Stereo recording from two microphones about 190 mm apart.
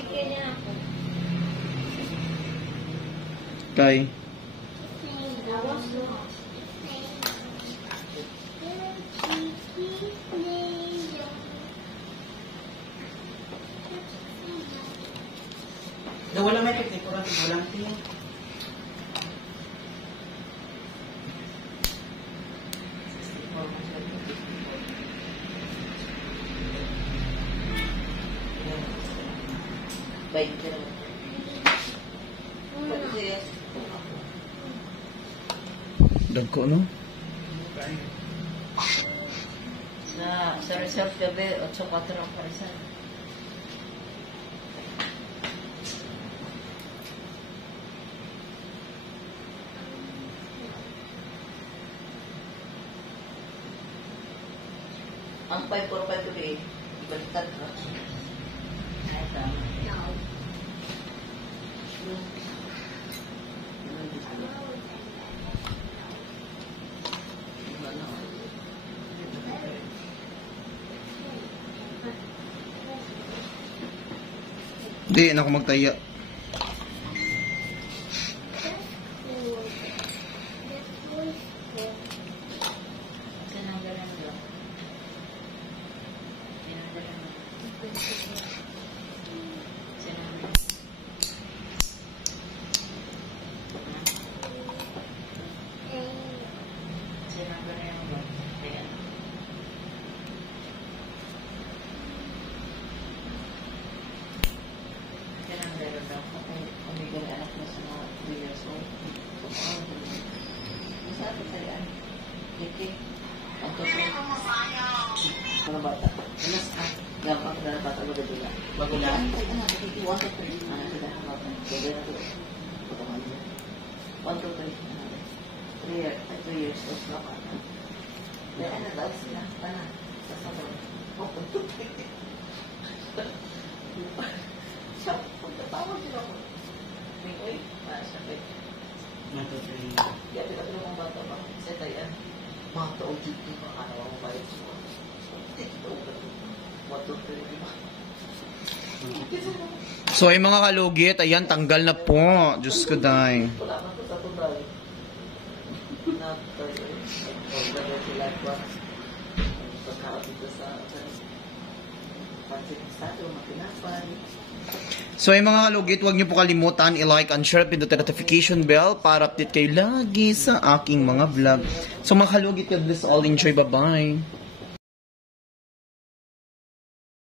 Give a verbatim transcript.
Kay? Na wala may teknik ko rin sa volante. Baik je. Dagko no? Na sa reserve gabi eight four ang parisan. Ang five four five gabi, ibaliktad ka. Ay, tama. Hindi na ako magtaya. Mga bata. Alas ka. Gampang ka na bata mo dito lang. Bagulan? Ano, iwan ko pa rin. Ano, sila hawakan. Pwede na ito. Putungan niya. One, two, three. Three years. Two years. Tapos lang ka na. Kaya ano daw sila. Ano? Sasama. Oh, one, two, three. Siya, pagkatawag sila ko. May uy. Ah, siya pwede. One, two, three. Kaya pinatulong ang bata ba? Seta yan. Bata o dito ka. Ano ang bayad siya. So ay mga kalugit, ayan, tanggal na po. Diyos ko dahi. So ay mga kalugit, huwag niyo po kalimutan i-like and share, pindutin notification bell para update kayo lagi sa aking mga vlog. So mga kalugit, God bless all, enjoy, bye bye.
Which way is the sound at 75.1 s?
60° left (ahead or behind).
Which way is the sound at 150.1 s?
65° left (ahead or behind).